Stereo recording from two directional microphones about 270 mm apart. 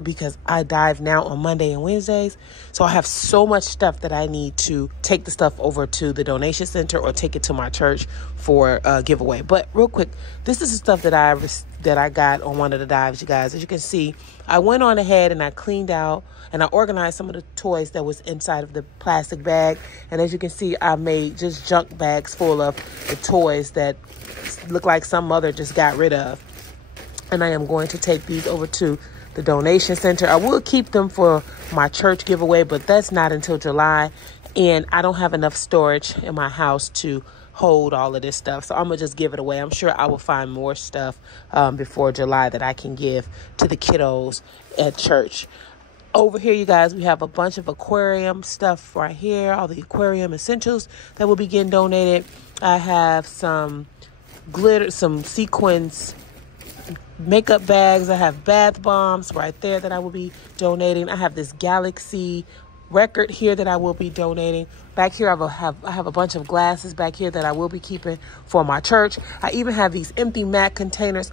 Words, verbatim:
because I dive now on Monday and Wednesdays. So I have so much stuff that I need to take the stuff over to the donation center or take it to my church for a giveaway. But real quick, this is the stuff that I that I got on one of the dives, you guys. As you can see, I went on ahead and I cleaned out and I organized some of the toys that was inside of the plastic bag. And as you can see, I made just junk bags full of the toys that look like some mother just got rid of. And I am going to take these over to the donation center. I will keep them for my church giveaway, but that's not until July. And I don't have enough storage in my house to hold all of this stuff. So I'm going to just give it away. I'm sure I will find more stuff um, before July that I can give to the kiddos at church. Over here, you guys, we have a bunch of aquarium stuff right here. All the aquarium essentials that will be getting donated. I have some glitter, some sequins makeup bags. I have bath bombs right there that I will be donating. I have this Galaxy record here that I will be donating. Back here, I will have I have a bunch of glasses back here that I will be keeping for my church. I even have these empty MAC containers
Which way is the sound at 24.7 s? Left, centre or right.
Centre.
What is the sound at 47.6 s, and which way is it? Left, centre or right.
Speech, left.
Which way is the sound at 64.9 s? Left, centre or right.
Centre.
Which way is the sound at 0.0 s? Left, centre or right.
Centre.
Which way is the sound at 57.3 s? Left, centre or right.
Left.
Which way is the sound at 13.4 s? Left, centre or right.
Left.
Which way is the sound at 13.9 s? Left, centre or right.
Left.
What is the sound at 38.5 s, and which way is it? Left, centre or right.
Speech, centre.